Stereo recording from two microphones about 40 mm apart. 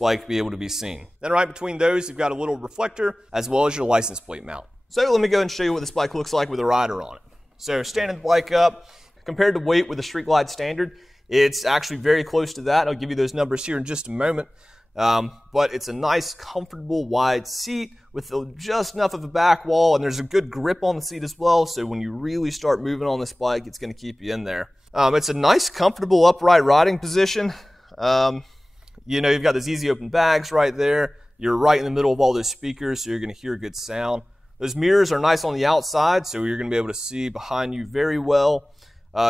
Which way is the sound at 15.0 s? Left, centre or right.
Centre.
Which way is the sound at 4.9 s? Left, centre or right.
Centre.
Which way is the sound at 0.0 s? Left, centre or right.
Centre.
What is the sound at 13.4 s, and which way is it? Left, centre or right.
A man's voice, centre.